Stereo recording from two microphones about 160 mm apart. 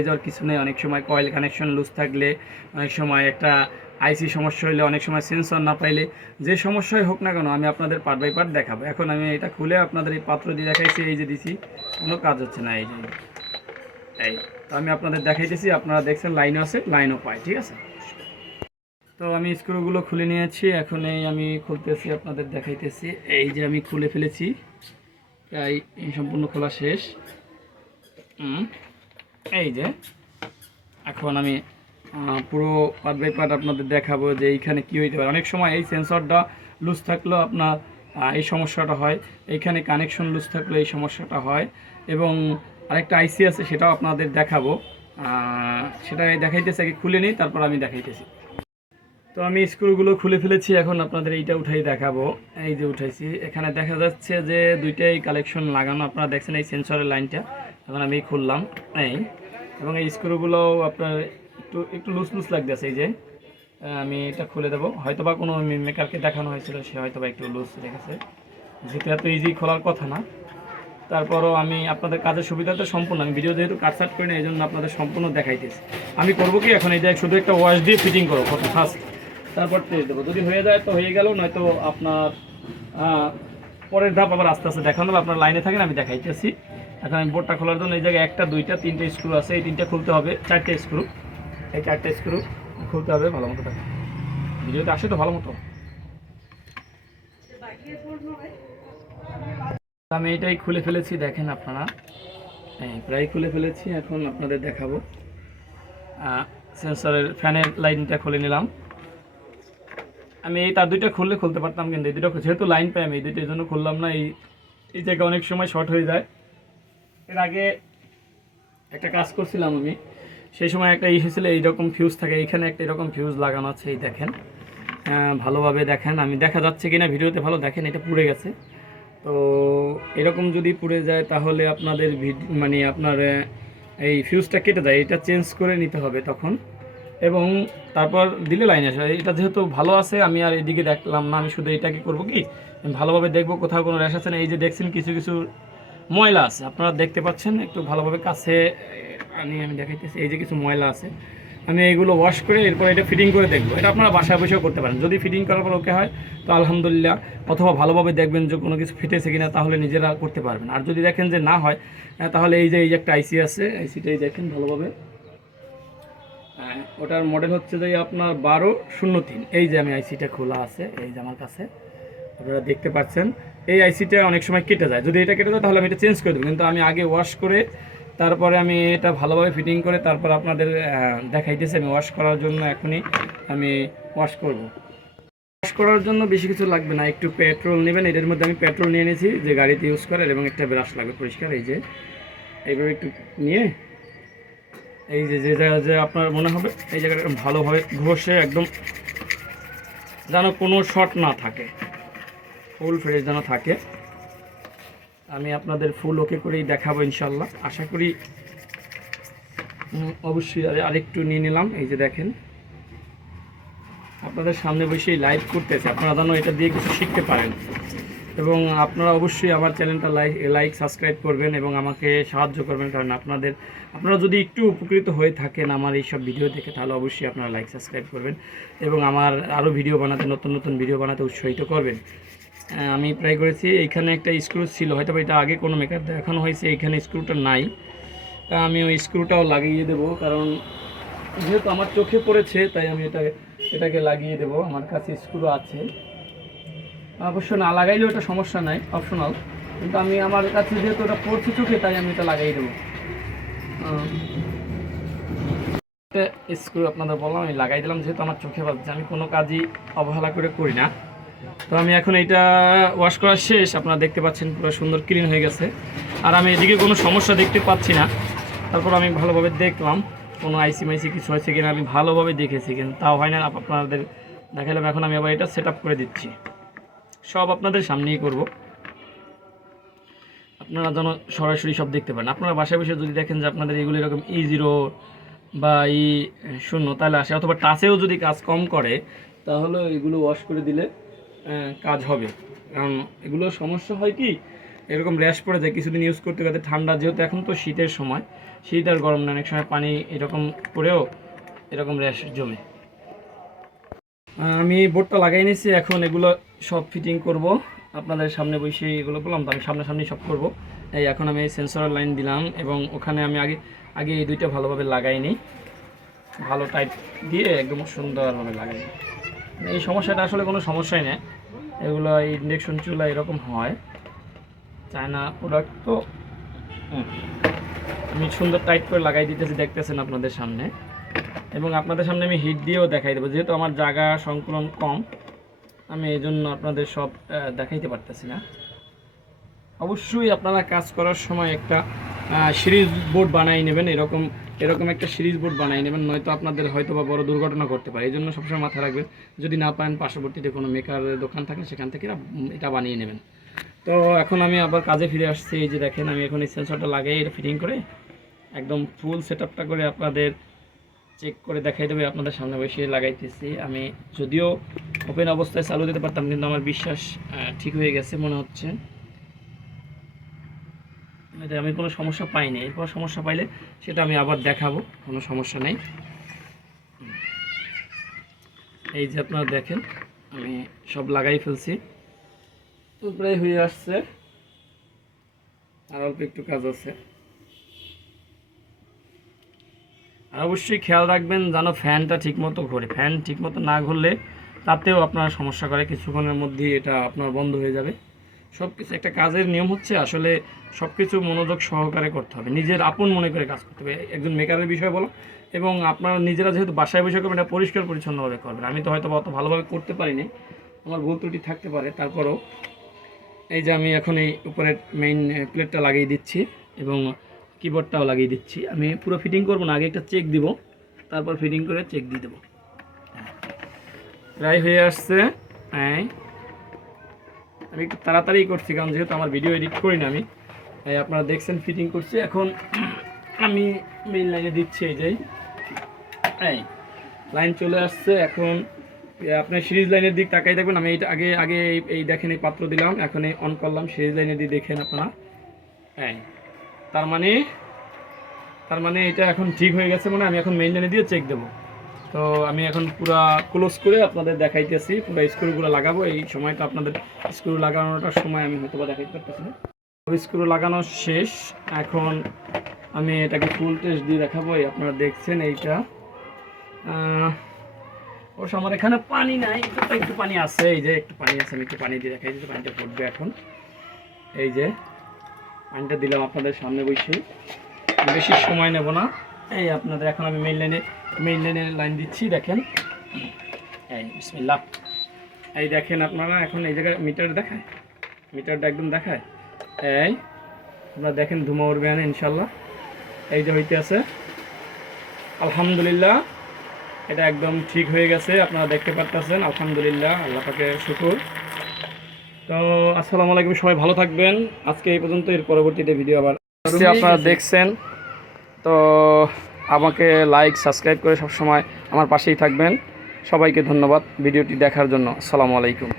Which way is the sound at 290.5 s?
55° right (ahead or behind).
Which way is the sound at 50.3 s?
45° right (ahead or behind).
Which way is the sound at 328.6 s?
20° right (ahead or behind).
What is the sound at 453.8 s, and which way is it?
Speech, 55° right (ahead or behind).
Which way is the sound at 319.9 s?
30° right (ahead or behind).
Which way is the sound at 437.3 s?
55° right (ahead or behind).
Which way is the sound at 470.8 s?
50° right (ahead or behind).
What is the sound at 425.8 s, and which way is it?
Speech, 20° right (ahead or behind).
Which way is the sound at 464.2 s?
65° right (ahead or behind).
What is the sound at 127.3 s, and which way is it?
Speech, 40° right (ahead or behind).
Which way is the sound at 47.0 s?
65° right (ahead or behind).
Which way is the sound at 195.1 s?
50° right (ahead or behind).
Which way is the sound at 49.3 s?
50° right (ahead or behind).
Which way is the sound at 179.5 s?
90° right.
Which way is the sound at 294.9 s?
65° right (ahead or behind).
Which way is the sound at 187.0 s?
70° right (ahead or behind).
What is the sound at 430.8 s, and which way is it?
Speech, 45° right (ahead or behind).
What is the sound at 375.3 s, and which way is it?
Speech, 65° right (ahead or behind).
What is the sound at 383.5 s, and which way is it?
Speech, 70° right (ahead or behind).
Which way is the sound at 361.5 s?
40° right (ahead or behind).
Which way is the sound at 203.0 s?
50° right (ahead or behind).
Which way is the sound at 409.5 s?
65° right (ahead or behind).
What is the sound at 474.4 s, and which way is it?
Speech, 50° right (ahead or behind).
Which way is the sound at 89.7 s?
35° right (ahead or behind).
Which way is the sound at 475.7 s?
55° right (ahead or behind).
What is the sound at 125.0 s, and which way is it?
Speech, 50° right (ahead or behind).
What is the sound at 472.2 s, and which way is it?
Speech, 40° right (ahead or behind).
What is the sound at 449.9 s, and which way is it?
Speech, 40° right (ahead or behind).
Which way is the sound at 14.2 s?
70° right (ahead or behind).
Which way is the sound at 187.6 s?
70° right (ahead or behind).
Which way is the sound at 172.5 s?
75° right (ahead or behind).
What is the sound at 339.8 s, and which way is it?
A man's voice, 20° right (ahead or behind).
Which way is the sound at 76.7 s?
55° right (ahead or behind).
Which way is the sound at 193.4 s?
75° right (ahead or behind).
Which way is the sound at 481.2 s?
55° right (ahead or behind).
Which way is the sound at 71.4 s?
30° right (ahead or behind).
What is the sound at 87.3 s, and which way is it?
A man's voice, 25° right (ahead or behind).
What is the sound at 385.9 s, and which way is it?
Speech, 70° right (ahead or behind).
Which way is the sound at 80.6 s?
60° right (ahead or behind).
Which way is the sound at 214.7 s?
40° right (ahead or behind).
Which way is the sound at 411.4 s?
70° right (ahead or behind).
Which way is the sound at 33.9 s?
70° right (ahead or behind).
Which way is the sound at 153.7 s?
60° right (ahead or behind).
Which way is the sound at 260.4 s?
55° right (ahead or behind).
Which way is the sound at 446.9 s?
55° right (ahead or behind).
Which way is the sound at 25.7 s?
65° right (ahead or behind).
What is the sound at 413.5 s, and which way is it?
Speech, 70° right (ahead or behind).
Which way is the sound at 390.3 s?
50° right (ahead or behind).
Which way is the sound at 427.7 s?
50° right (ahead or behind).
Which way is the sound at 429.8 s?
25° right (ahead or behind).